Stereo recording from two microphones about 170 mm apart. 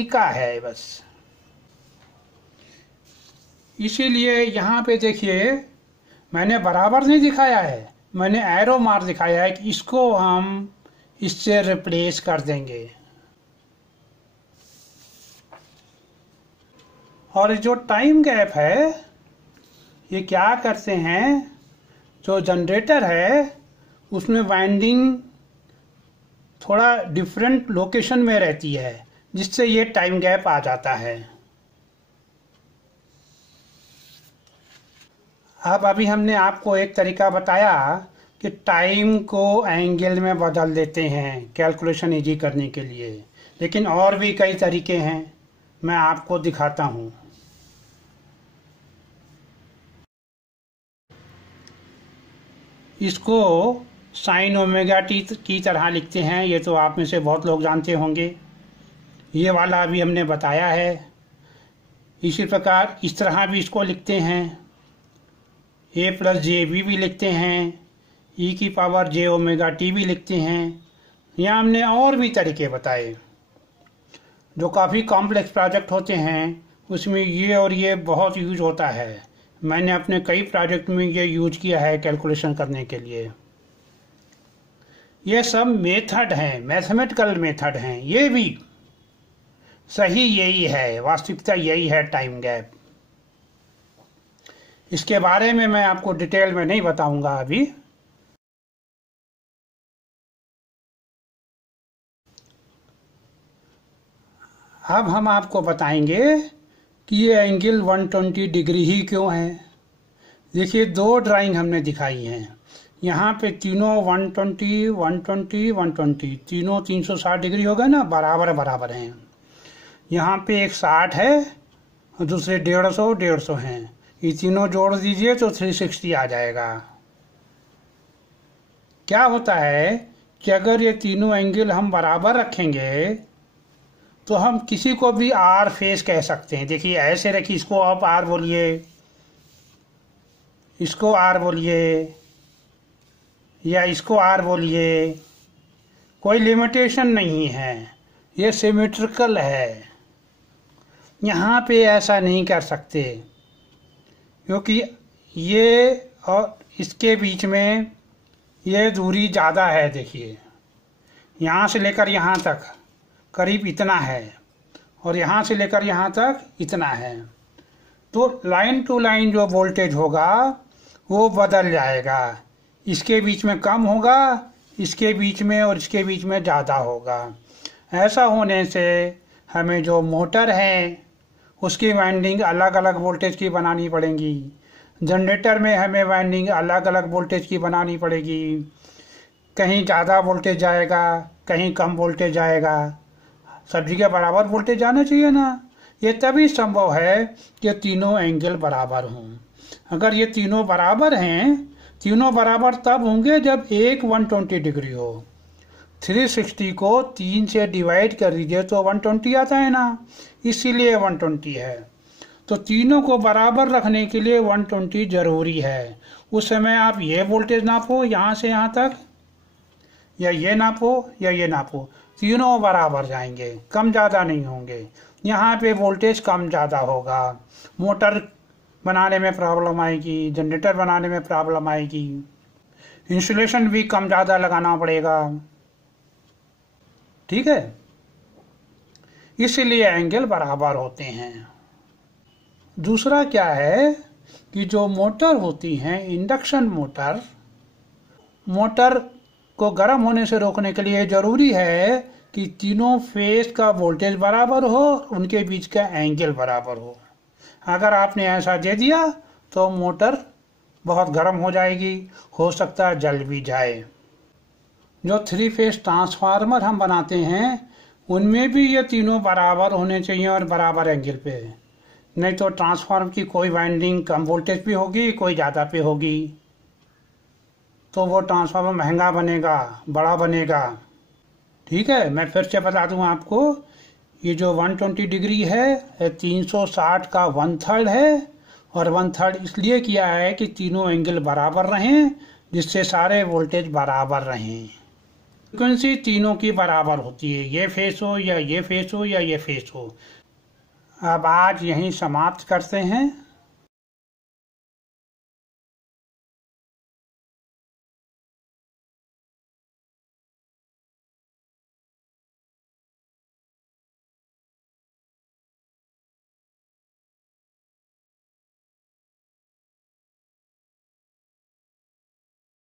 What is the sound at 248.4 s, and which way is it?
Speech, 20° right (ahead or behind).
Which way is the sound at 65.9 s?
35° right (ahead or behind).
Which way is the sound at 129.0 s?
25° right (ahead or behind).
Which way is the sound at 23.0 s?
15° right (ahead or behind).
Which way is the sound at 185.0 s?
25° right (ahead or behind).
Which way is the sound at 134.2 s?
30° right (ahead or behind).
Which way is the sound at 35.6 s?
25° right (ahead or behind).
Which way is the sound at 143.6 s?
25° right (ahead or behind).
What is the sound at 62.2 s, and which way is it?
Speech, 35° right (ahead or behind).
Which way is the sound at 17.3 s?
20° right (ahead or behind).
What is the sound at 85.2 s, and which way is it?
Speech, 35° right (ahead or behind).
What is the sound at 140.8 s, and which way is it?
Speech, 25° right (ahead or behind).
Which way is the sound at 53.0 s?
35° right (ahead or behind).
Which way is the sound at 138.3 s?
20° right (ahead or behind).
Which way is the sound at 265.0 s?
25° right (ahead or behind).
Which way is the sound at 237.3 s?
15° right (ahead or behind).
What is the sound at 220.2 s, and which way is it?
Speech, 20° right (ahead or behind).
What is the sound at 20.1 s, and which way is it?
Speech, 15° right (ahead or behind).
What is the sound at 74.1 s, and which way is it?
Speech, 20° right (ahead or behind).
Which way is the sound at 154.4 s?
20° right (ahead or behind).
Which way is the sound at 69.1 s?
35° right (ahead or behind).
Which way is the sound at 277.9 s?
20° right (ahead or behind).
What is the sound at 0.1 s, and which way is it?
Speech, 20° right (ahead or behind).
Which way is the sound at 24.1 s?
25° right (ahead or behind).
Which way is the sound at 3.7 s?
40° right (ahead or behind).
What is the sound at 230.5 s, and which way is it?
A man's voice, 20° right (ahead or behind).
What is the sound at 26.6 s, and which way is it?
Speech, 25° right (ahead or behind).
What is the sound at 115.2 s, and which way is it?
Speech, 30° right (ahead or behind).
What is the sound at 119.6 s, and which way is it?
Speech, 10° right (ahead or behind).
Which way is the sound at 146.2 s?
20° right (ahead or behind).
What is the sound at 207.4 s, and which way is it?
Speech, 20° right (ahead or behind).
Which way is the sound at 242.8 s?
20° right (ahead or behind).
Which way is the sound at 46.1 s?
20° right (ahead or behind).